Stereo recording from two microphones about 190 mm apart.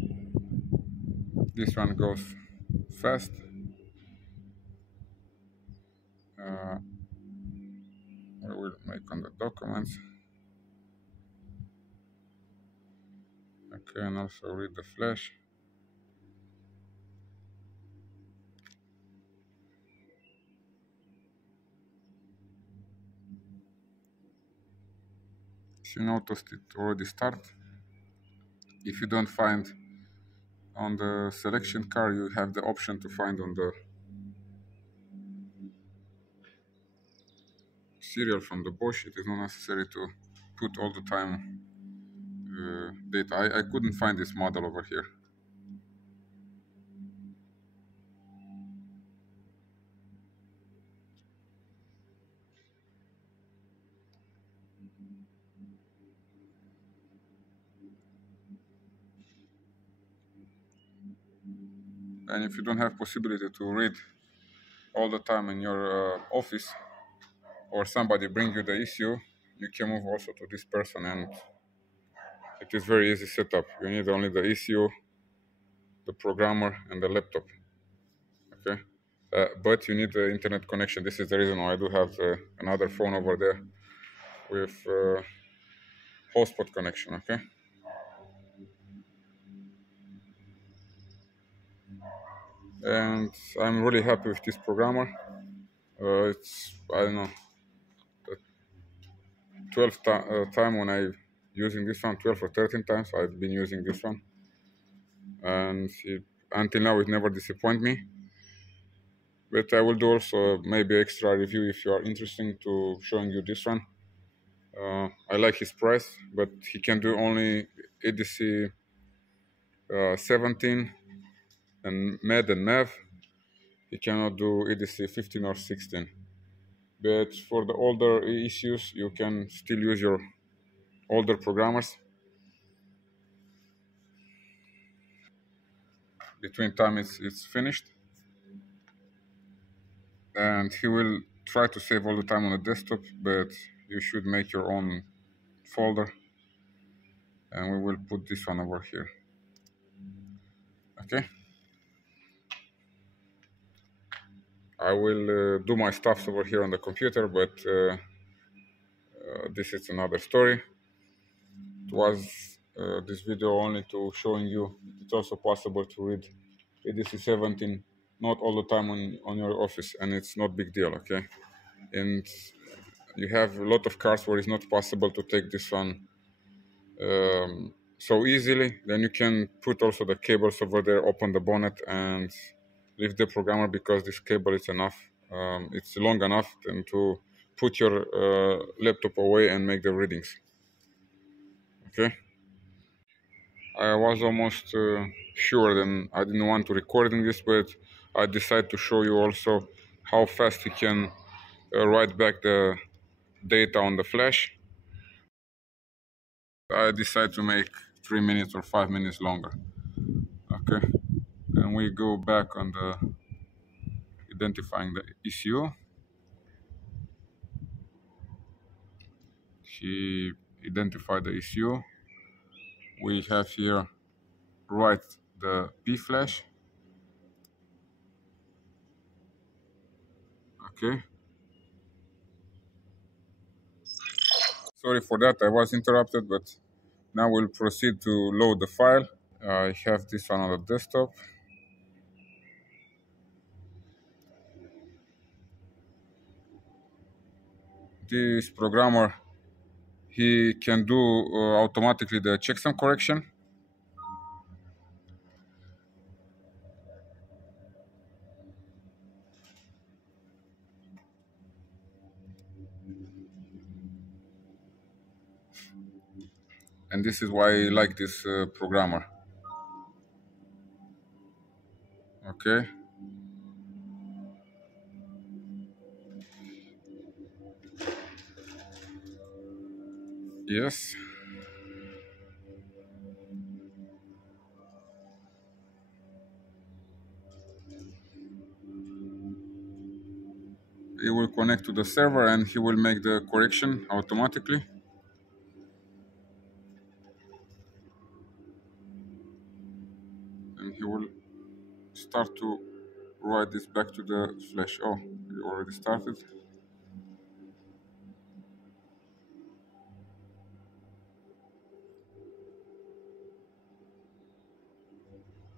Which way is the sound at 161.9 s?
20° left (ahead or behind).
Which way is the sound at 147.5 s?
15° left (ahead or behind).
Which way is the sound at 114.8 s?
5° left (ahead or behind).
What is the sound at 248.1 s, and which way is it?
Speech, 15° left (ahead or behind).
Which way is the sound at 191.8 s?
10° left (ahead or behind).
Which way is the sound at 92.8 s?
15° left (ahead or behind).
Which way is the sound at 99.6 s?
10° left (ahead or behind).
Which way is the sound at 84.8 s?
Centre (ahead or behind).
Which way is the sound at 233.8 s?
55° right (ahead or behind).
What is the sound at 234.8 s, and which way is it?
Speech, 10° left (ahead or behind).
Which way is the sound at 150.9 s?
15° left (ahead or behind).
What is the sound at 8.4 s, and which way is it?
Speech, 10° left (ahead or behind).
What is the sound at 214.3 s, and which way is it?
Speech, 5° left (ahead or behind).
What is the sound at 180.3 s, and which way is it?
Speech, 10° left (ahead or behind).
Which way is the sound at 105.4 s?
10° left (ahead or behind).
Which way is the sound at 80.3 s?
5° left (ahead or behind).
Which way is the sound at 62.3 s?
10° left (ahead or behind).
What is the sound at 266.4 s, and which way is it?
Speech, 10° left (ahead or behind).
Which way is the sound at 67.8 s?
5° left (ahead or behind).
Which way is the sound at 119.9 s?
15° left (ahead or behind).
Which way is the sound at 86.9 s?
15° left (ahead or behind).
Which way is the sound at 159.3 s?
10° left (ahead or behind).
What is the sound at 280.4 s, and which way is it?
Music, 5° left (ahead or behind).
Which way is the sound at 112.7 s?
25° left (ahead or behind).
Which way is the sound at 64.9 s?
15° left (ahead or behind).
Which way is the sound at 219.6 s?
5° left (ahead or behind).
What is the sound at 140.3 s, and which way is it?
Speech, 15° left (ahead or behind).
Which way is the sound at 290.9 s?
15° left (ahead or behind).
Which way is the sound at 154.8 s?
20° left (ahead or behind).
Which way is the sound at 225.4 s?
15° left (ahead or behind).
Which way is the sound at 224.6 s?
15° left (ahead or behind).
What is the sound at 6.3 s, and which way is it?
Cattle, 10° left (ahead or behind).